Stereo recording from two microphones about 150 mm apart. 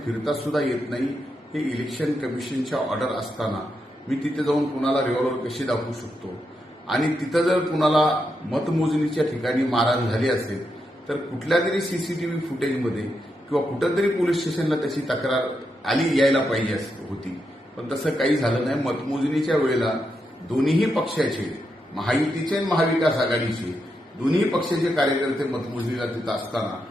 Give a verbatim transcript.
फिरता सुद्धा येत नाही. हे इलेक्शन कमिशनच्या ऑर्डर असताना मी तिथे जाऊन कुणाला रिव्हॉल्वर कशी दाखवू शकतो? आणि तिथं जर कुणाला मतमोजणीच्या ठिकाणी मारहाण झाली असेल तर कुठल्या तरी सीसीटीव्ही फुटेजमध्ये किंवा कुठंतरी पोलीस स्टेशनला त्याची तक्रार आली यायला पाहिजे होती, पण तसं काही झालं नाही. मतमोजणीच्या वेळेला दोन्ही पक्षाचे, महायुतीचे आणि महाविकास आघाडीचे दोन्ही पक्षाचे कार्यकर्ते मतमोजणीला तिथं असताना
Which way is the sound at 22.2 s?
30° right (ahead or behind).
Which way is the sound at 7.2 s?
Centre (ahead or behind).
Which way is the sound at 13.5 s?
Centre (ahead or behind).